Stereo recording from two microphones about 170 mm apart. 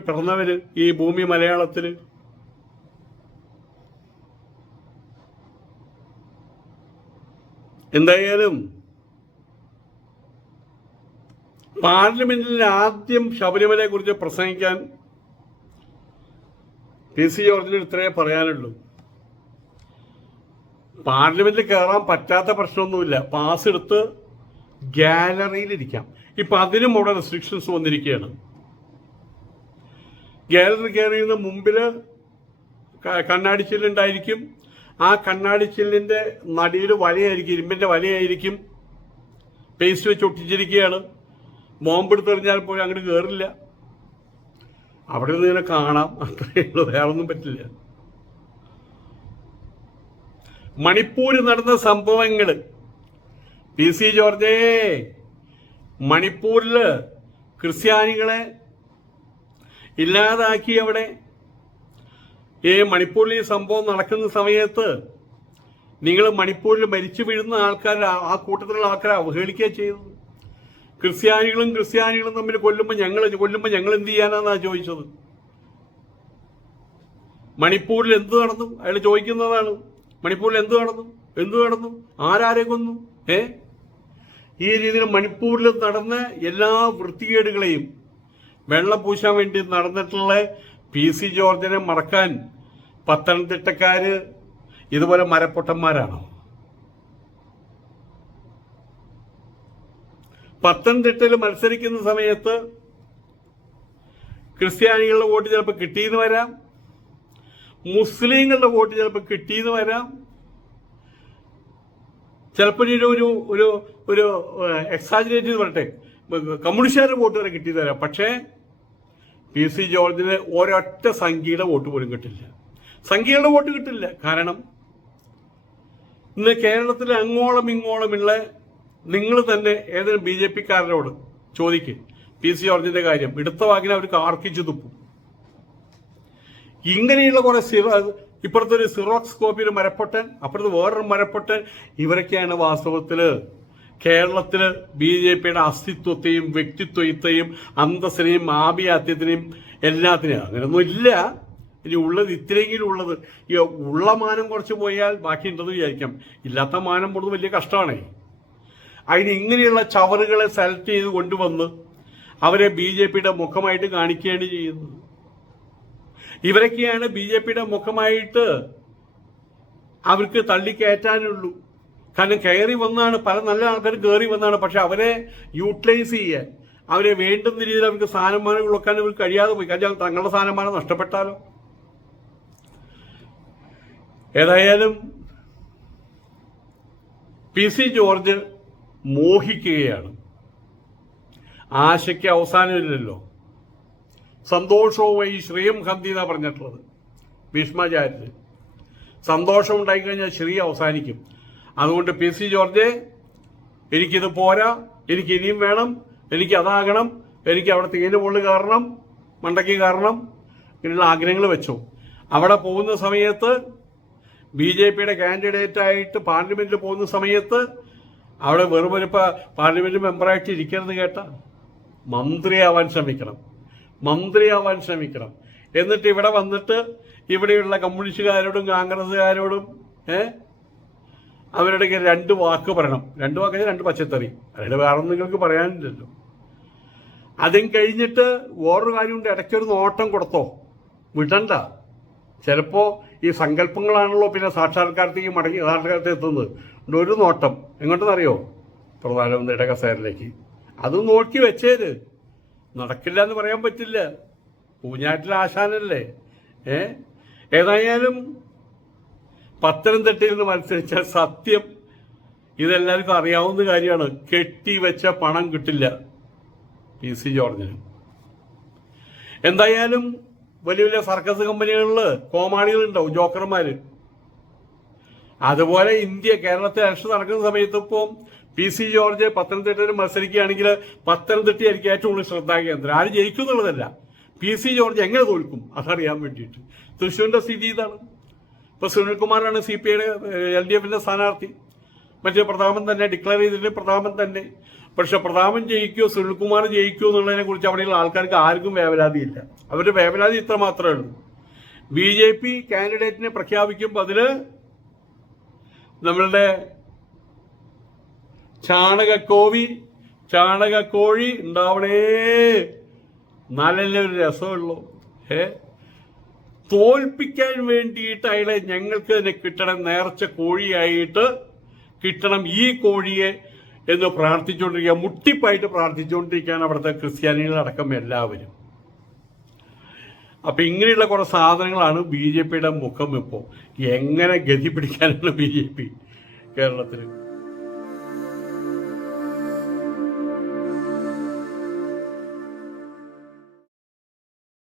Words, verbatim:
പിറന്നവര് ഈ ഭൂമി മലയാളത്തിൽ എന്തായാലും പാർലമെന്റിൽ ആദ്യം ശബരിമലയെ കുറിച്ച് പ്രസംഗിക്കാൻ പി സി ജോർജിന് ഇത്രയേ പറയാനുള്ളൂ. പാർലമെന്റിൽ കയറാൻ പറ്റാത്ത പ്രശ്നമൊന്നുമില്ല, പാസ് എടുത്ത് ഗാലറിയിലിരിക്കാം. ഇപ്പം അതിനും അവിടെ റെസ്ട്രിക്ഷൻസ് വന്നിരിക്കുകയാണ്. ഗാലറി കയറിയുന്ന മുമ്പിൽ കണ്ണാടിച്ചില്ലുണ്ടായിരിക്കും. ആ കണ്ണാടിച്ചില്ലിൻ്റെ നടിയിൽ വലയായിരിക്കും, ഇരുമ്പിൻ്റെ വലയായിരിക്കും, പേസ്റ്റ് വെച്ച് ഒട്ടിച്ചിരിക്കുകയാണ്. ബോംബെടുത്തെറിഞ്ഞാൽ പോയി അങ്ങോട്ട് കയറില്ല, അവിടെ നിന്ന് ഇങ്ങനെ കാണാം, അത്രയേ ഉള്ളൂ, വേറൊന്നും പറ്റില്ല. മണിപ്പൂരിൽ നടന്ന സംഭവങ്ങൾ പി സി ജോർജേ, മണിപ്പൂരിൽ ക്രിസ്ത്യാനികളെ ഇല്ലാതാക്കി. അവിടെ ഈ മണിപ്പൂരിൽ ഈ സംഭവം നടക്കുന്ന സമയത്ത് നിങ്ങൾ മണിപ്പൂരിൽ മരിച്ചു വീഴുന്ന ആൾക്കാർ, ആ കൂട്ടത്തിലുള്ള ആൾക്കാരെ അവഹേളിക്കുക ചെയ്തത്. ക്രിസ്ത്യാനികളും ക്രിസ്ത്യാനികളും തമ്മിൽ കൊല്ലുമ്പോൾ ഞങ്ങൾ കൊല്ലുമ്പോൾ ഞങ്ങൾ എന്ത് ചെയ്യാനാന്നാണ് ചോദിച്ചത്. മണിപ്പൂരിൽ എന്ത് നടന്നു അയാൾ ചോദിക്കുന്നതാണ്. മണിപ്പൂരിൽ എന്ത് നടന്നു എന്ത് നടന്നു ആരാരെ കൊന്നു? ഏ ഈ രീതിയിൽ മണിപ്പൂരിൽ നടന്ന എല്ലാ വൃത്തികേടുകളെയും വെള്ളം പൂശാൻ വേണ്ടി നടന്നിട്ടുള്ള പി സി ജോർജിനെ മറക്കാൻ പത്തനംതിട്ടക്കാര് ഇതുപോലെ മരപ്പൊട്ടന്മാരാണോ? പത്തനംതിട്ടയിൽ മത്സരിക്കുന്ന സമയത്ത് ക്രിസ്ത്യാനികളുടെ വോട്ട് ചിലപ്പോൾ കിട്ടിയെന്ന് വരാം, മുസ്ലിങ്ങളുടെ വോട്ട് ചിലപ്പോൾ കിട്ടിയെന്ന് വരാം, ചിലപ്പോൾ ഒരു ഒരു ഒരു എക്സാജറേറ്റ് ചെയ്ത് പറയട്ടെ, കമ്മ്യൂണിസ്റ്റുകാരുടെ വോട്ട് വരെ കിട്ടിയെന്ന് വരാം. പക്ഷേ പി സി ജോർജിന് ഒരൊറ്റ സംഖ്യയുടെ വോട്ട് പോലും കിട്ടില്ല. സംഖ്യയുടെ വോട്ട് കിട്ടില്ല. കാരണം ഇന്ന് കേരളത്തിൽ അങ്ങോളം ഇങ്ങോളമുള്ള നിങ്ങൾ തന്നെ ഏതെങ്കിലും ബി ജെ പിക്കാരനോട് ചോദിക്കും പി സി ജോർജിന്റെ കാര്യം, എടുത്ത വാക്കിനെ അവർക്ക് ആർക്കിച്ചു തുപ്പും. ഇങ്ങനെയുള്ള കുറെ സിറോ ഇപ്പുറത്തെ ഒരു സിറോക്സ് കോപ്പിയിൽ മരപ്പൊട്ടൻ, അപ്പുറത്ത് വേറൊരു മരപ്പൊട്ടൻ, ഇവരൊക്കെയാണ് വാസ്തവത്തിൽ കേരളത്തിൽ ബി ജെ പിയുടെ അസ്തിത്വത്തെയും വ്യക്തിത്വത്തെയും അന്തസ്സിനെയും ആഭിയാത്യത്തിനെയും എല്ലാത്തിനെയും. അങ്ങനെയൊന്നും ഇല്ല, ഇനി ഉള്ളത് ഇത്രയെങ്കിലും ഉള്ളത്. ഈ ഉള്ള മാനം കുറച്ച് പോയാൽ ബാക്കിയുണ്ടെന്ന് വിചാരിക്കാം, ഇല്ലാത്ത മാനം പോണത് വലിയ കഷ്ടമാണേ. അതിന് ഇങ്ങനെയുള്ള ചവറുകളെ സെലക്ട് ചെയ്ത് കൊണ്ടുവന്ന് അവരെ ബി ജെ പിയുടെ മുഖമായിട്ട് കാണിക്കുകയാണ് ചെയ്യുന്നത്. ഇവരൊക്കെയാണ് ബി ജെ പിയുടെ മുഖമായിട്ട് അവർക്ക് തള്ളിക്കയറ്റാനുള്ളൂ. കാരണം കയറി വന്നാണ്, പല നല്ല ആൾക്കാർ കയറി വന്നാണ്, പക്ഷെ അവരെ യൂട്ടിലൈസ് ചെയ്യാൻ, അവരെ വേണ്ടുന്ന രീതിയിൽ അവർക്ക് സ്ഥാനമാനം കൊടുക്കാൻ അവർക്ക് കഴിയാതെ പോയി. കാരണം തങ്ങളുടെ സ്ഥാനമാനം നഷ്ടപ്പെട്ടാലോ. ഏതായാലും പി സി ജോർജ് മോഹിക്കുകയാണ്. ആശയ്ക്ക് അവസാനമില്ലല്ലോ. സന്തോഷോ വൈ ശ്രീയം ഹന്തി എന്നാണ് പറഞ്ഞിട്ടുള്ളത് ഭീഷ്മാചാര്യര്. സന്തോഷം ഉണ്ടായിക്കഴിഞ്ഞാൽ ശ്രീ അവസാനിക്കും. അതുകൊണ്ട് പി സി ജോർജ്, എനിക്കിത് പോരാ, എനിക്ക് ഇനിയും വേണം, എനിക്ക് അതാകണം, എനിക്ക് അവിടെ തീന് പൊള്ളി കയറണം, മണ്ടയ്ക്ക് കയറണം, ഇങ്ങനെയുള്ള ആഗ്രഹങ്ങൾ വെച്ചു. അവിടെ പോകുന്ന സമയത്ത് ബി ജെ പിയുടെ കാൻഡിഡേറ്റായിട്ട് പാർലമെന്റിൽ പോകുന്ന സമയത്ത് അവിടെ വെറും ഒരു പാർലമെന്റ് മെമ്പറായിട്ട് ഇരിക്കരുത് കേട്ട, മന്ത്രിയാവാൻ ശ്രമിക്കണം, മന്ത്രിയാവാൻ ശ്രമിക്കണം. എന്നിട്ട് ഇവിടെ വന്നിട്ട് ഇവിടെയുള്ള കമ്മ്യൂണിസ്റ്റുകാരോടും കോൺഗ്രസ്സുകാരോടും ഏഹ് അവരുടെ രണ്ട് വാക്ക് പറയണം. രണ്ട് വാക്ക് രണ്ട് പച്ചത്തറി, അതിന് വേറെ നിങ്ങൾക്ക് പറയാനില്ലല്ലോ. അതും കഴിഞ്ഞിട്ട് വേറൊരു കാര്യമുണ്ട്, ഇടയ്ക്കൊരു നോട്ടം കൊടുത്തോ, വിടണ്ട. ചിലപ്പോൾ ഈ സങ്കല്പങ്ങളാണല്ലോ പിന്നെ സാക്ഷാത്കാരത്തേക്ക് മടങ്ങി സാക്ഷാത്കാരത്തിൽ എത്തുന്നത്. ഒരു നോട്ടം എങ്ങോട്ടെന്നറിയോ? പ്രധാനമന്ത്രിയുടെ കസേരയിലേക്ക്. അത് നോക്കി വെച്ചേര്. നടക്കില്ല എന്ന് പറയാൻ പറ്റില്ല, പൂഞ്ഞാറ്റിലെ ആശാനല്ലേ. ഏ ഏതായാലും പത്തനംതിട്ടയിൽ നിന്ന് മത്സരിച്ച സത്യം ഇതെല്ലാവർക്കും അറിയാവുന്ന കാര്യമാണ്. കെട്ടിവെച്ച പണം കിട്ടില്ല പി സി ജോർജിന്. എന്തായാലും വലിയ വലിയ സർക്കസ് കമ്പനികളിൽ കോമാളികളുണ്ടാവും, ജോക്കർമാർ. അതുപോലെ ഇന്ത്യ കേരളത്തിൽ ഇലക്ഷൻ നടക്കുന്ന സമയത്ത് ഇപ്പോൾ പി സി ജോർജ് പത്തനംതിട്ടയിൽ മത്സരിക്കുകയാണെങ്കിൽ പത്തനംതിട്ടയായിരിക്കും ഏറ്റവും കൂടുതൽ ശ്രദ്ധാകേന്ദ്രം. ആര് ജയിക്കും എന്നുള്ളതല്ല, പി സി ജോർജ് എങ്ങനെ തോൽക്കും അതറിയാൻ വേണ്ടിയിട്ട്. തൃശ്ശൂരിന്റെ സ്ഥിതി ഇതാണ്. ഇപ്പൊ സുനിൽകുമാറാണ് സി പി ഐയുടെ എൽ ഡി എഫിന്റെ സ്ഥാനാർത്ഥി. മറ്റേ പ്രതാപൻ തന്നെ ഡിക്ലെയർ ചെയ്തിട്ട് പ്രതാപൻ തന്നെ. പക്ഷെ പ്രതാപൻ ജയിക്കുമോ സുനിൽകുമാർ ജയിക്കുമോ എന്നുള്ളതിനെ കുറിച്ച് അവിടെയുള്ള ആൾക്കാർക്ക് ആർക്കും വേവലാതിയില്ല. അവരുടെ വേവലാതി ഇത്ര മാത്രമേ ഉള്ളൂ. ബി ജെ പി കാൻഡിഡേറ്റിനെ പ്രഖ്യാപിക്കുമ്പോൾ അതില് നമ്മളുടെ ചാണകക്കോവി ചാണകക്കോഴി ഉണ്ടാവണേ, നല്ലൊരു രസമുള്ളൂ. ഏ തോൽപ്പിക്കാൻ വേണ്ടിയിട്ട് അയാളെ ഞങ്ങൾക്ക് തന്നെ കിട്ടണം, നേർച്ച കോഴിയായിട്ട് കിട്ടണം ഈ കോഴിയെ എന്ന് പ്രാർത്ഥിച്ചുകൊണ്ടിരിക്കുക, മുട്ടിപ്പായിട്ട് പ്രാർത്ഥിച്ചുകൊണ്ടിരിക്കുകയാണ് അവിടുത്തെ ക്രിസ്ത്യാനികളടക്കം എല്ലാവരും. അപ്പൊ ഇങ്ങനെയുള്ള കുറെ സാധനങ്ങളാണ് ബി ജെ പിയുടെ മുഖം. ഇപ്പോൾ എങ്ങനെ ഗതി പിടിക്കാനാണ് ബി ജെ പി കേരളത്തിൽ?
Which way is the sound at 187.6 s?
10° left (ahead or behind).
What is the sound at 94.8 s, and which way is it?
A man's voice, 5° left (ahead or behind).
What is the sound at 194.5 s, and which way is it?
A man's voice, 15° left (ahead or behind).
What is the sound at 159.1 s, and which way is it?
A man's voice, 15° left (ahead or behind).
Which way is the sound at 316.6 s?
10° left (ahead or behind).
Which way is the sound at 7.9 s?
15° left (ahead or behind).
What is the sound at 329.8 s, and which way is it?
A man's voice, 10° left (ahead or behind).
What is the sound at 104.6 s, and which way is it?
A man's voice, 10° left (ahead or behind).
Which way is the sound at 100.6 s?
15° left (ahead or behind).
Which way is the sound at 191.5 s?
10° left (ahead or behind).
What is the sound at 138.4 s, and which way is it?
A man's voice, 10° left (ahead or behind).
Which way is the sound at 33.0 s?
10° left (ahead or behind).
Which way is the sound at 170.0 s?
10° left (ahead or behind).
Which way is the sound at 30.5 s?
10° left (ahead or behind).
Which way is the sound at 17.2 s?
15° left (ahead or behind).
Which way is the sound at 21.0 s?
5° left (ahead or behind).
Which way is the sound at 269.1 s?
10° left (ahead or behind).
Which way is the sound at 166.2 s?
10° left (ahead or behind).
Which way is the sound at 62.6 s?
10° left (ahead or behind).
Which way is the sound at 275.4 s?
10° left (ahead or behind).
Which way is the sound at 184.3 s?
10° left (ahead or behind).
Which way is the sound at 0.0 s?
5° left (ahead or behind).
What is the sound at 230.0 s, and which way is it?
A man's voice, 15° left (ahead or behind).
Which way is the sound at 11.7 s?
10° left (ahead or behind).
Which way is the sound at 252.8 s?
15° left (ahead or behind).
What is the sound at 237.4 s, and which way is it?
A man's voice, 15° left (ahead or behind).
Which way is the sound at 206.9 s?
10° left (ahead or behind).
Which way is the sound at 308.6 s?
25° left (ahead or behind).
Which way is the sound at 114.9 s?
15° left (ahead or behind).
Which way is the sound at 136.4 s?
10° left (ahead or behind).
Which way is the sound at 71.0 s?
15° left (ahead or behind).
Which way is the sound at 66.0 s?
10° left (ahead or behind).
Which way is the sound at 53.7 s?
15° left (ahead or behind).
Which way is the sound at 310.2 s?
10° left (ahead or behind).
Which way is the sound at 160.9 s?
10° left (ahead or behind).